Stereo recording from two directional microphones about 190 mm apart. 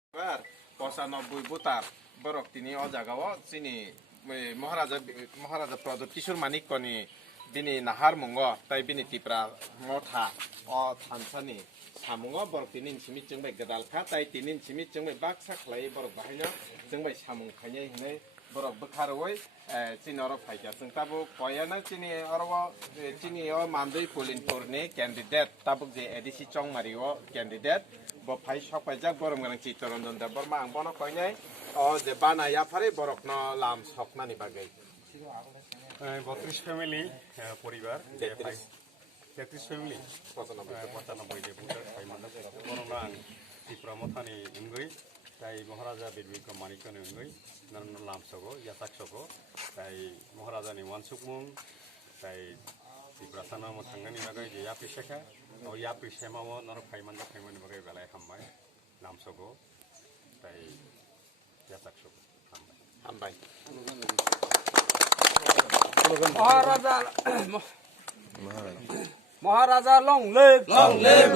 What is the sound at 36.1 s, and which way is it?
Speech, 5° right (ahead or behind).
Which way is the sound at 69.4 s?
15° right (ahead or behind).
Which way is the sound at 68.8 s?
25° right (ahead or behind).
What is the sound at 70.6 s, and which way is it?
Chant, 35° left (ahead or behind).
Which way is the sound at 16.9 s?
40° right (ahead or behind).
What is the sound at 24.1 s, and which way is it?
Speech, 5° right (ahead or behind).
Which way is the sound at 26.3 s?
5° left (ahead or behind).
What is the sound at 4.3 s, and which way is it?
Speech, 5° left (ahead or behind).